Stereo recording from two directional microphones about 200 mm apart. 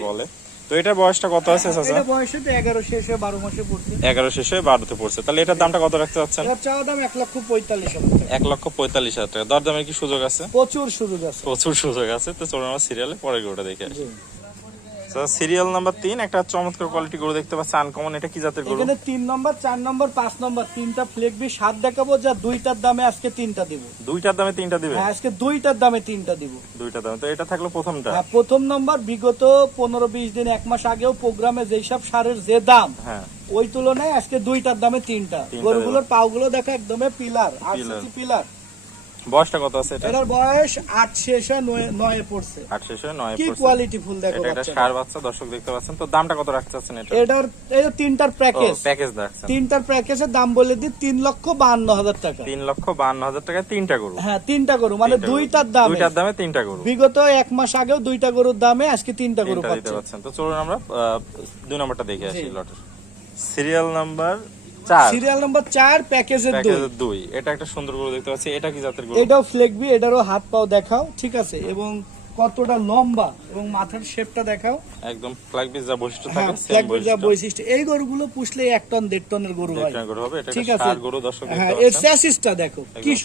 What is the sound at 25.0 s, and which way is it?
Speech, 30° right (ahead or behind).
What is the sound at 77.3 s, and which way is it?
Speech, 50° right (ahead or behind).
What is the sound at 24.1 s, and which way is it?
Speech, 10° right (ahead or behind).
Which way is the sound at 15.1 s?
Centre (ahead or behind).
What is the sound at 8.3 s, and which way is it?
Speech, centre (ahead or behind).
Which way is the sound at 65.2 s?
40° right (ahead or behind).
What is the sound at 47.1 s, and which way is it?
Speech, 35° right (ahead or behind).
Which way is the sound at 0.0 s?
15° left (ahead or behind).